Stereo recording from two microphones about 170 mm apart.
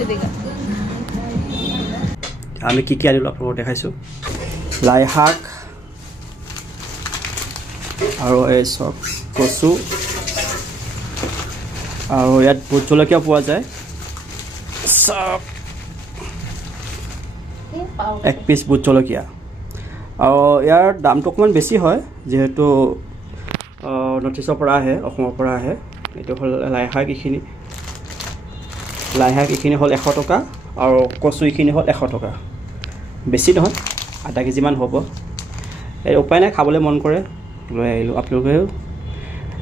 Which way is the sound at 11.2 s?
15° left (ahead or behind).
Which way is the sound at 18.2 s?
15° right (ahead or behind).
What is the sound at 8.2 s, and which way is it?
Speech, 15° right (ahead or behind).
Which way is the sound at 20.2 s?
15° right (ahead or behind).